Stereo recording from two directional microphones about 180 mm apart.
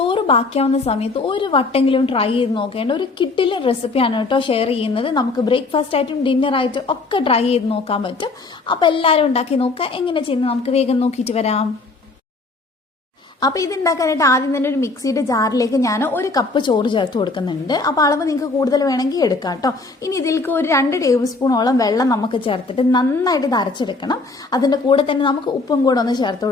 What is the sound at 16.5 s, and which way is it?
A woman's voice, 25° left (ahead or behind).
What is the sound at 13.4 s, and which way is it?
A woman's voice, 20° left (ahead or behind).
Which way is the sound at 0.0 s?
30° left (ahead or behind).